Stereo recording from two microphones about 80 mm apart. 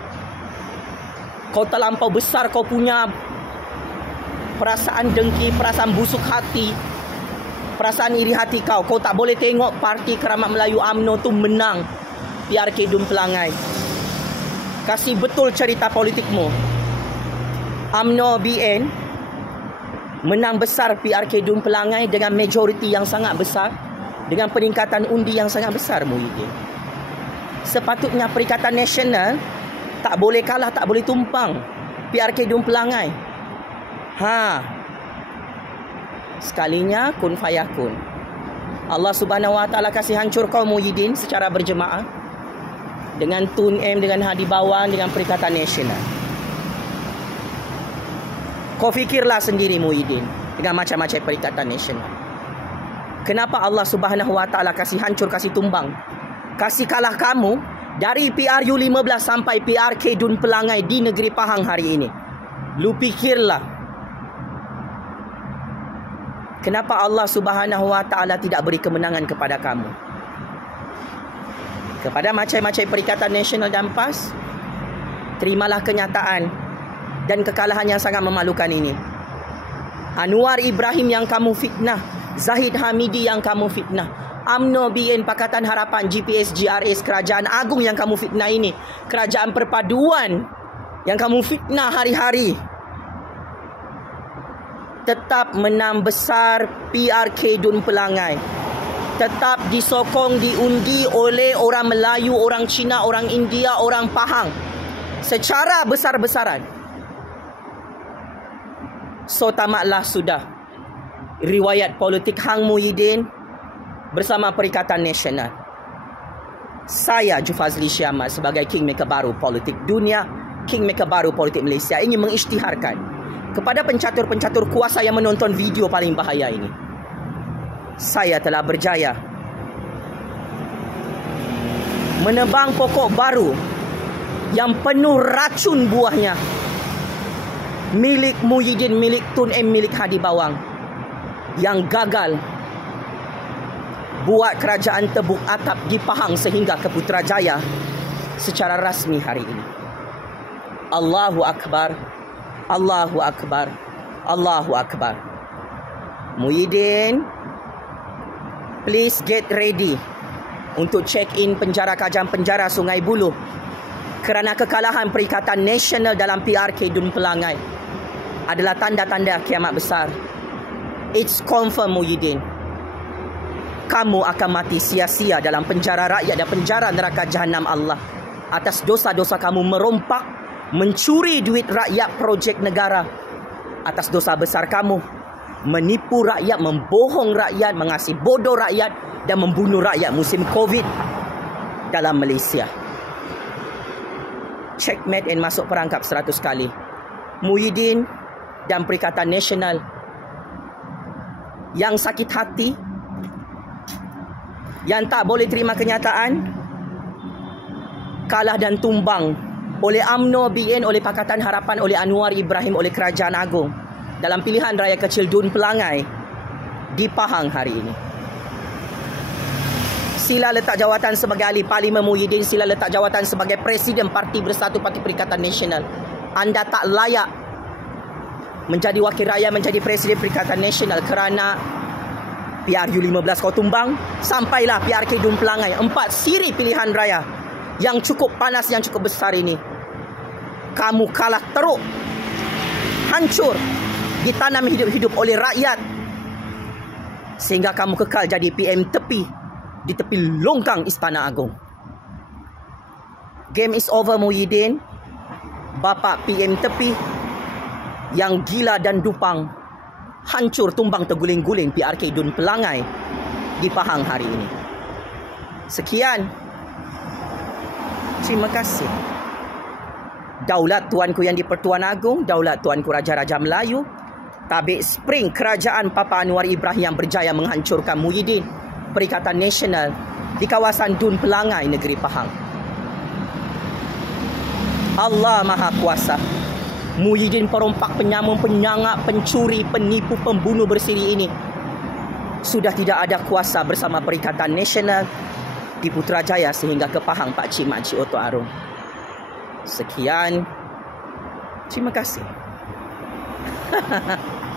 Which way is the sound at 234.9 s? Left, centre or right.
Left.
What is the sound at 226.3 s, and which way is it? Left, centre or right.
Speech, left.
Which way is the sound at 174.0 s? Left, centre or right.
Left.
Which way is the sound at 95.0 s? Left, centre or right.
Left.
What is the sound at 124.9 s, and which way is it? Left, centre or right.
Speech, left.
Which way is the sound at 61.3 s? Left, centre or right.
Left.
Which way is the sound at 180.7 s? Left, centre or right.
Left.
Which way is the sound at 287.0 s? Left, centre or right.
Left.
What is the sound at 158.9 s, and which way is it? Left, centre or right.
Speech, left.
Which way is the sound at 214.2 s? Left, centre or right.
Left.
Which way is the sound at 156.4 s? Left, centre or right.
Left.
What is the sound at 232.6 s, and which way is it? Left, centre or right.
Speech, left.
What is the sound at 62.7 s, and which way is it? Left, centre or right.
Speech, left.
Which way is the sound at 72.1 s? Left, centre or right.
Left.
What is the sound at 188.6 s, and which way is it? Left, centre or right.
Speech, left.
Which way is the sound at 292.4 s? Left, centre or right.
Left.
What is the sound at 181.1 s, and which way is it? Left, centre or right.
Speech, left.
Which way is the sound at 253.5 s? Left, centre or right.
Left.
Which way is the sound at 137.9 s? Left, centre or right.
Left.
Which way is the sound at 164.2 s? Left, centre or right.
Left.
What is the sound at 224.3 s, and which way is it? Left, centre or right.
Speech, left.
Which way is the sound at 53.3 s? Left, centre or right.
Left.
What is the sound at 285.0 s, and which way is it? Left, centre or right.
Speech, left.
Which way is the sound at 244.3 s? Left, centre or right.
Left.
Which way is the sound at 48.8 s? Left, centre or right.
Left.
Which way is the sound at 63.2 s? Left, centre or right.
Left.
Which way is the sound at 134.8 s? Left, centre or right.
Left.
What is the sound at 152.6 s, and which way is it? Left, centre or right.
Speech, left.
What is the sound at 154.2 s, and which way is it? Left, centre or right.
Speech, left.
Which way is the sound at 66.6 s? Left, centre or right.
Left.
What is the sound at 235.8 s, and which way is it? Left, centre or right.
Speech, left.